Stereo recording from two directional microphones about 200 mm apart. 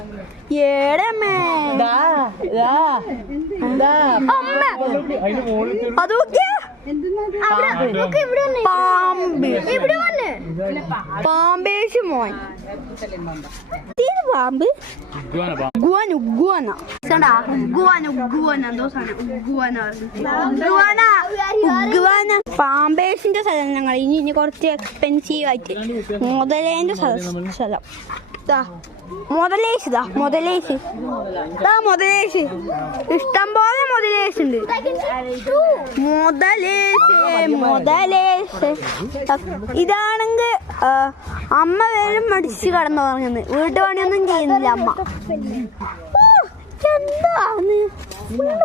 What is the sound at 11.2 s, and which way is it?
A woman's voice, 30° right (ahead or behind).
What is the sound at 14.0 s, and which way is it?
Speech, 20° right (ahead or behind).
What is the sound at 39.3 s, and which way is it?
A woman's voice, 10° left (ahead or behind).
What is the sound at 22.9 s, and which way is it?
A woman's voice, 50° right (ahead or behind).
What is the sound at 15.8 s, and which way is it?
A woman's voice, 35° right (ahead or behind).